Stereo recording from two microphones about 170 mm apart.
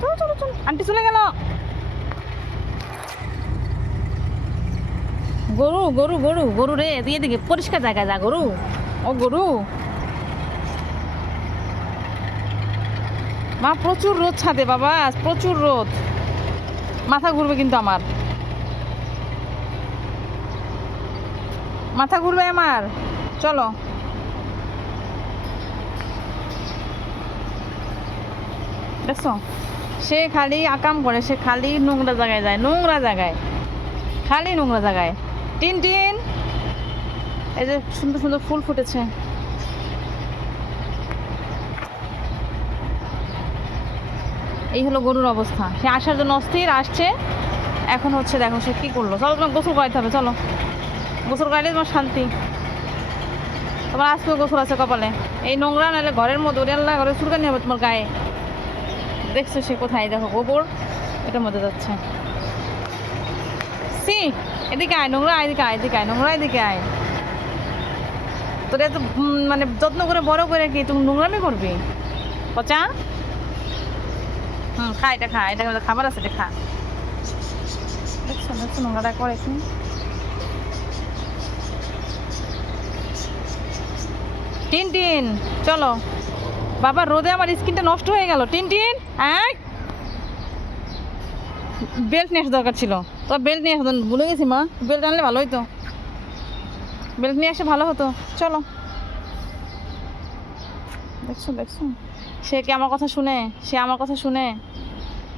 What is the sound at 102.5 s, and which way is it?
Speech, 15° right (ahead or behind).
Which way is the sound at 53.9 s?
Centre (ahead or behind).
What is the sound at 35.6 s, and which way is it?
Speech, 20° right (ahead or behind).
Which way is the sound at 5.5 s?
5° right (ahead or behind).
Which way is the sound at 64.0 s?
5° right (ahead or behind).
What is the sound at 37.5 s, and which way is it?
A woman's voice, 10° right (ahead or behind).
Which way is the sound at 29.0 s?
15° right (ahead or behind).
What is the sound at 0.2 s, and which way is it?
Vehicle, 25° right (ahead or behind).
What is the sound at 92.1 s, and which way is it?
Speech, 15° right (ahead or behind).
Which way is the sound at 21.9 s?
20° right (ahead or behind).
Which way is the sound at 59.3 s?
10° right (ahead or behind).